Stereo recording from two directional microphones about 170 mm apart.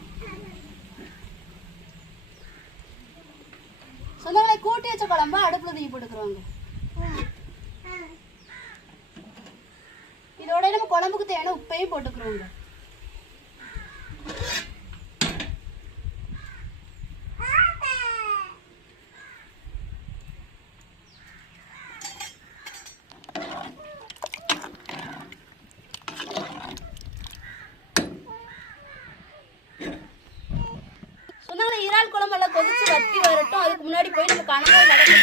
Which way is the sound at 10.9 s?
20° left (ahead or behind).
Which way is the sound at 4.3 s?
20° left (ahead or behind).